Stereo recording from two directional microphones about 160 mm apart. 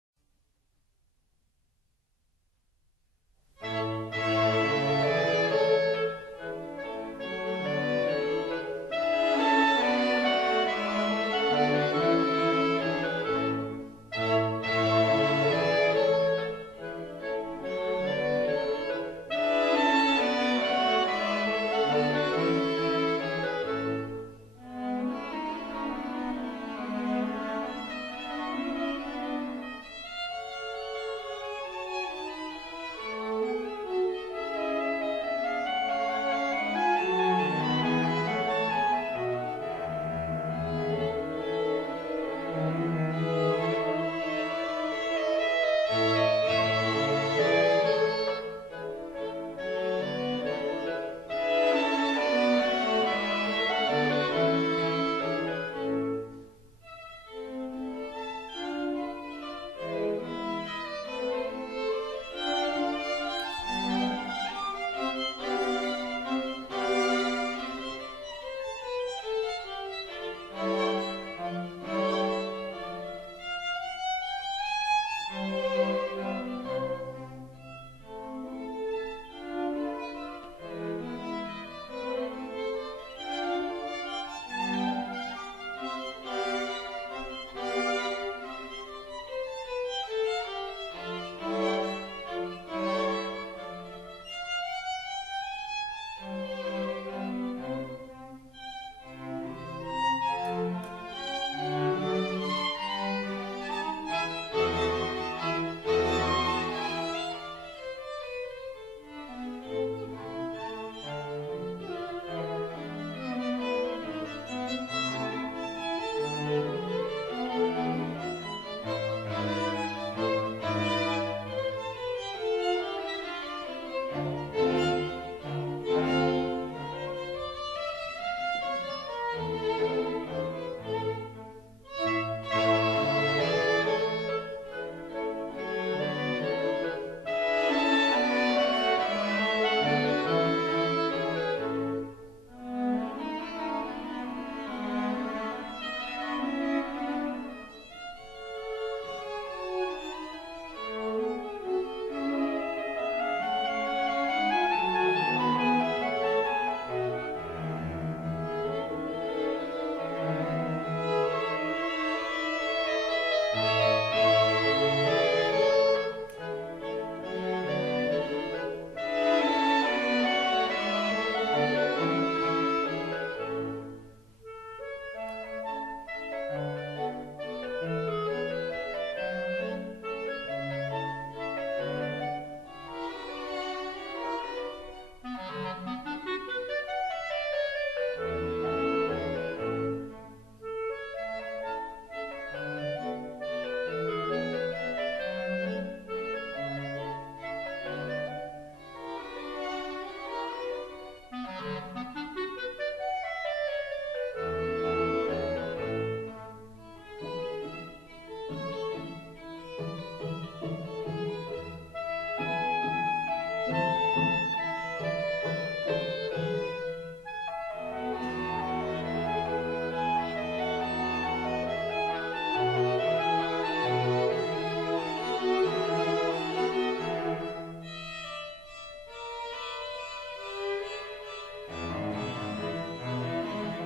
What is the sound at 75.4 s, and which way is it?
Music, centre (ahead or behind).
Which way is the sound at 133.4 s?
Centre (ahead or behind).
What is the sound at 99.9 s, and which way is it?
Music, 5° left (ahead or behind).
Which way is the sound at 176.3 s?
Centre (ahead or behind).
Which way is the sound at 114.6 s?
Centre (ahead or behind).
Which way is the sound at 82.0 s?
Centre (ahead or behind).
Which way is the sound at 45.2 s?
Centre (ahead or behind).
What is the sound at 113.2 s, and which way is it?
Violin, centre (ahead or behind).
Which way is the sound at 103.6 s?
Centre (ahead or behind).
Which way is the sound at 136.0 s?
Centre (ahead or behind).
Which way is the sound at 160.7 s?
5° left (ahead or behind).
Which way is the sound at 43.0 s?
5° left (ahead or behind).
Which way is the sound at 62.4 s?
Centre (ahead or behind).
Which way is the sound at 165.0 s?
5° left (ahead or behind).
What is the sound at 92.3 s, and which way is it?
Violin, centre (ahead or behind).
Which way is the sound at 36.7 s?
Centre (ahead or behind).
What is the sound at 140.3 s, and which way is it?
Music, centre (ahead or behind).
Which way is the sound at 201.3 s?
Centre (ahead or behind).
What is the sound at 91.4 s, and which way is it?
Music, 5° right (ahead or behind).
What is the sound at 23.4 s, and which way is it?
Music, centre (ahead or behind).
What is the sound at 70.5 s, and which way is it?
Music, centre (ahead or behind).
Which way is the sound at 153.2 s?
Centre (ahead or behind).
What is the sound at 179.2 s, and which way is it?
Clarinet, centre (ahead or behind).